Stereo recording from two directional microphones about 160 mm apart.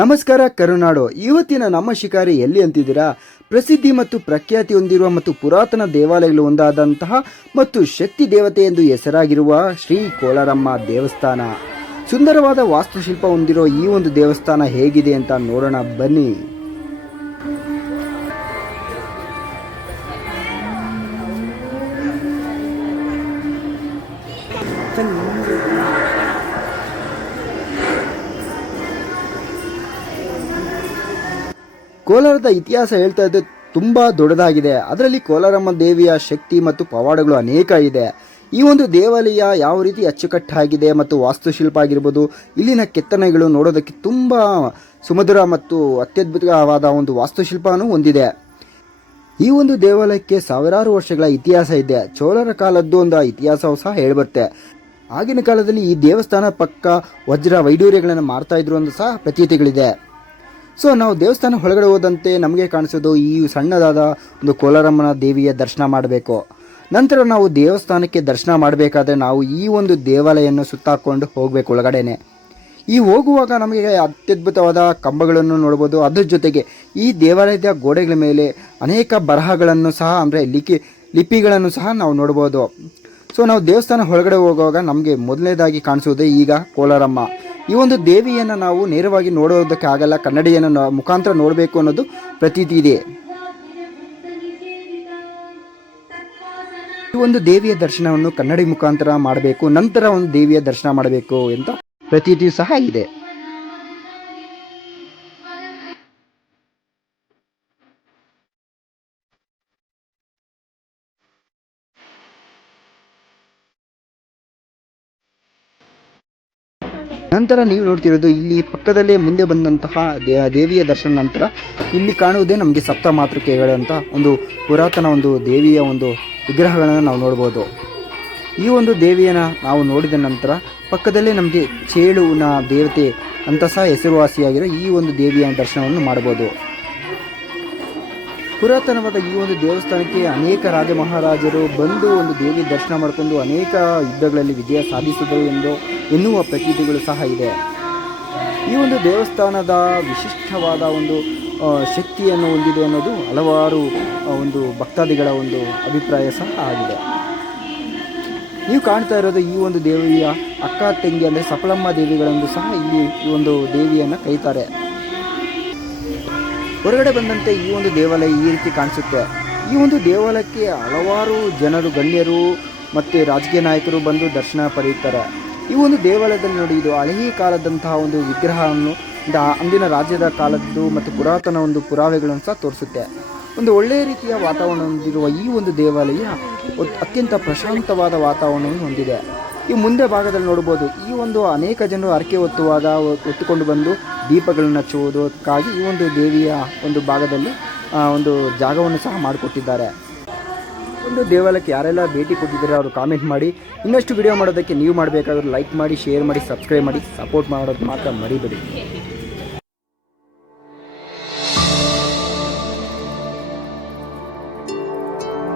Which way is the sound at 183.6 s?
15° left (ahead or behind).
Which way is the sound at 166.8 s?
10° left (ahead or behind).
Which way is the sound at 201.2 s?
10° left (ahead or behind).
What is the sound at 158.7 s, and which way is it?
Speech, 15° left (ahead or behind).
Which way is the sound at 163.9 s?
15° left (ahead or behind).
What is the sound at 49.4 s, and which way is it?
Speech, 20° left (ahead or behind).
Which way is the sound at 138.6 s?
10° left (ahead or behind).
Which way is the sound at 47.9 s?
15° left (ahead or behind).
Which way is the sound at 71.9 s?
15° left (ahead or behind).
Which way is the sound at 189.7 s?
15° left (ahead or behind).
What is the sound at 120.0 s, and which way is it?
Speech, centre (ahead or behind).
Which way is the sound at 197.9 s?
15° left (ahead or behind).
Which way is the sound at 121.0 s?
10° left (ahead or behind).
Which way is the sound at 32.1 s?
15° left (ahead or behind).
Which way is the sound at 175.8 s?
10° left (ahead or behind).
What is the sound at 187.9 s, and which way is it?
Speech, 20° left (ahead or behind).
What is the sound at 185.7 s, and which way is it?
Speech, 15° left (ahead or behind).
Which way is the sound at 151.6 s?
10° left (ahead or behind).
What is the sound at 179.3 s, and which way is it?
Speech, 15° left (ahead or behind).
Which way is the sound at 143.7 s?
15° left (ahead or behind).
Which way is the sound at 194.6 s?
15° left (ahead or behind).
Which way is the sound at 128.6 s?
10° left (ahead or behind).